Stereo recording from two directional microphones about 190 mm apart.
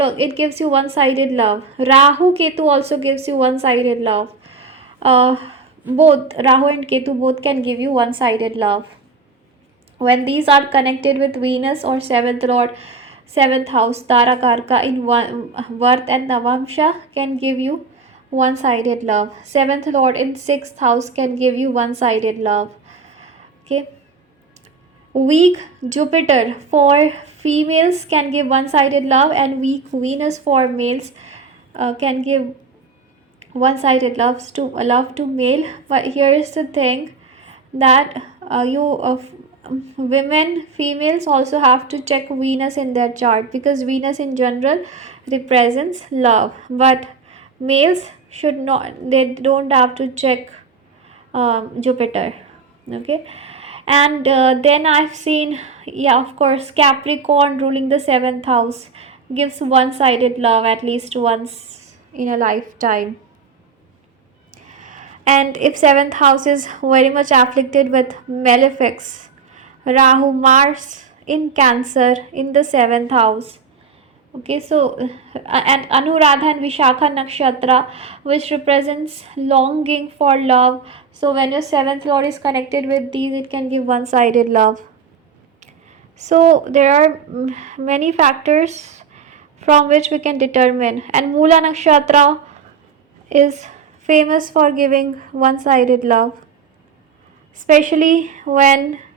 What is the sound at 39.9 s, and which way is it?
A woman's voice, 35° right (ahead or behind).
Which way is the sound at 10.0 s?
30° right (ahead or behind).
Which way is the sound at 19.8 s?
40° right (ahead or behind).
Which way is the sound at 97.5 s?
45° right (ahead or behind).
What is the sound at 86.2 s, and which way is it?
A woman's voice, 35° right (ahead or behind).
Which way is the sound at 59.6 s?
30° right (ahead or behind).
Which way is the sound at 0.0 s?
30° right (ahead or behind).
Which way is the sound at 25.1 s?
35° right (ahead or behind).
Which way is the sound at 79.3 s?
35° right (ahead or behind).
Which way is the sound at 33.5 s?
35° right (ahead or behind).